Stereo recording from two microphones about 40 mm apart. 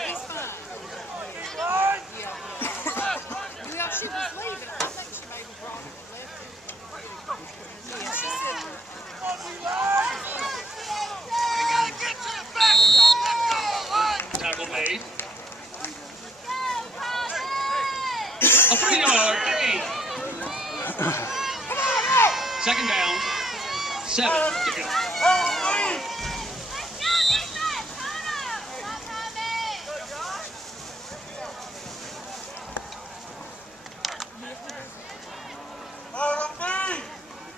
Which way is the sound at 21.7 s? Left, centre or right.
Left.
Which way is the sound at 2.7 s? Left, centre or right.
Left.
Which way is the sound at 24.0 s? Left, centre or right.
Centre.